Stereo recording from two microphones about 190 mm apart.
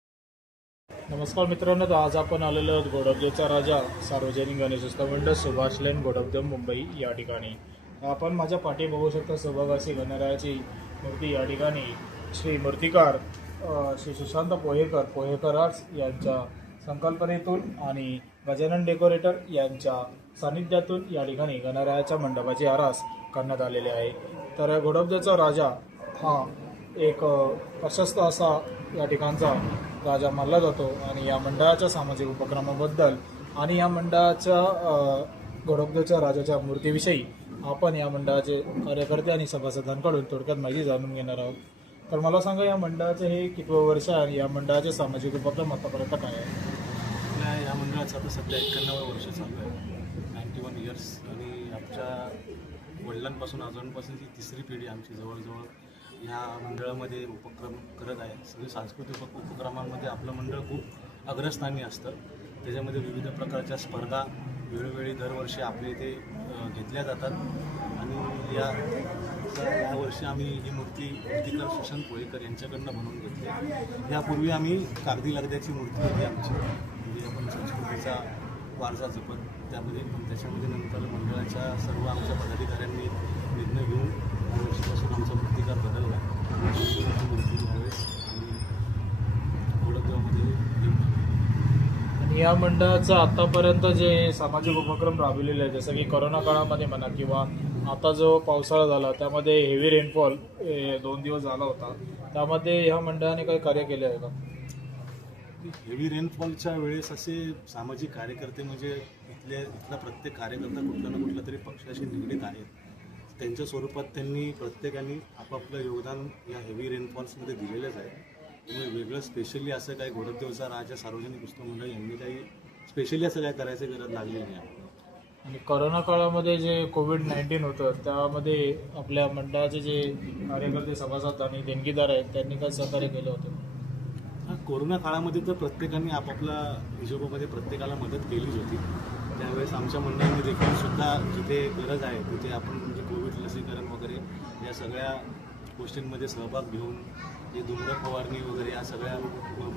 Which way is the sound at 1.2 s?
25° right (ahead or behind).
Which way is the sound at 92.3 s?
25° right (ahead or behind).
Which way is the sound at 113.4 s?
5° left (ahead or behind).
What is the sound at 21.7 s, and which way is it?
Speech, 35° right (ahead or behind).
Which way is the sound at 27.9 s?
30° right (ahead or behind).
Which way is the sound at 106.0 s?
10° left (ahead or behind).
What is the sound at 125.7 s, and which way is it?
A man's voice, 25° right (ahead or behind).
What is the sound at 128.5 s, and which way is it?
A man's voice, 30° right (ahead or behind).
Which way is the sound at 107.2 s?
10° left (ahead or behind).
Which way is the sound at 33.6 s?
25° right (ahead or behind).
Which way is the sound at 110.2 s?
10° left (ahead or behind).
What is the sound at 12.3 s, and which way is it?
A man's voice, 25° right (ahead or behind).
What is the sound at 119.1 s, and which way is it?
A man's voice, 5° left (ahead or behind).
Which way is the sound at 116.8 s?
10° left (ahead or behind).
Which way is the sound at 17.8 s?
40° right (ahead or behind).